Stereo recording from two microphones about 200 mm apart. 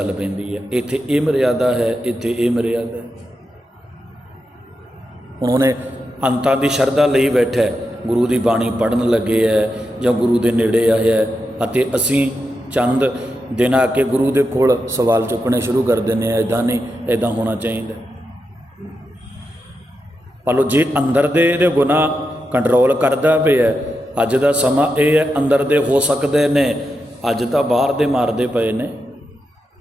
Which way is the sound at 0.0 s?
5° right (ahead or behind).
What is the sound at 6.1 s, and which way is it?
A man's voice, 5° right (ahead or behind).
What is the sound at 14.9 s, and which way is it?
A man's voice, 15° right (ahead or behind).